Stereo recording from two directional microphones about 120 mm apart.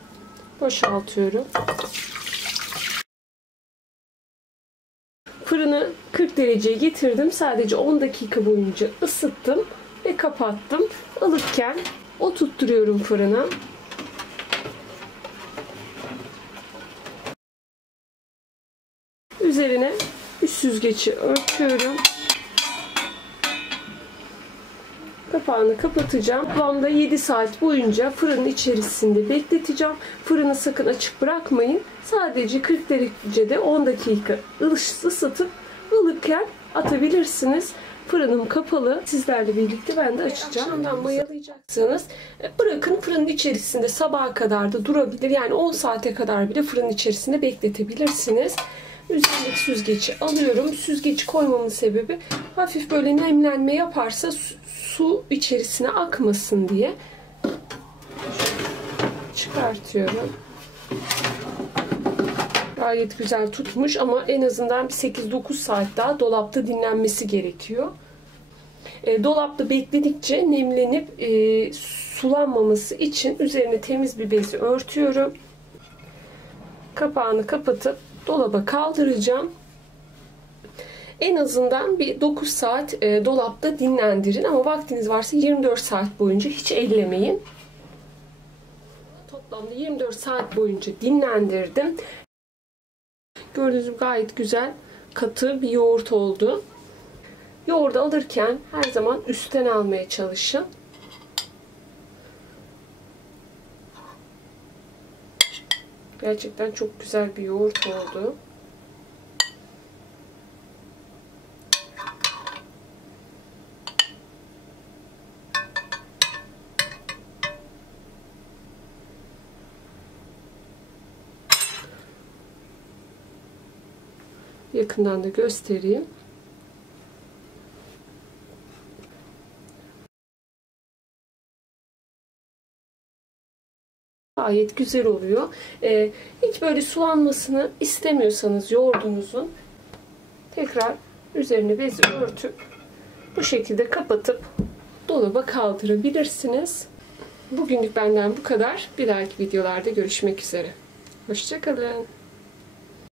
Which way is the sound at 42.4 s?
35° right (ahead or behind).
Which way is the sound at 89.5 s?
35° right (ahead or behind).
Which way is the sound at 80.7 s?
30° right (ahead or behind).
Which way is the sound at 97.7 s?
25° right (ahead or behind).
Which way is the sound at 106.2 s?
30° right (ahead or behind).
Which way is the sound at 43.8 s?
35° right (ahead or behind).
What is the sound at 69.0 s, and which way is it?
Speech, 35° right (ahead or behind).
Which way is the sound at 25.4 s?
35° left (ahead or behind).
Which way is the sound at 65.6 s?
25° right (ahead or behind).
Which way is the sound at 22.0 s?
5° right (ahead or behind).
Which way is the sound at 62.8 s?
35° right (ahead or behind).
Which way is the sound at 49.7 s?
30° right (ahead or behind).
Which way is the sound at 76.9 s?
25° right (ahead or behind).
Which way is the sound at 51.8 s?
30° right (ahead or behind).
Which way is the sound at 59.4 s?
30° right (ahead or behind).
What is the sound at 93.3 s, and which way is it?
A woman's voice, 35° right (ahead or behind).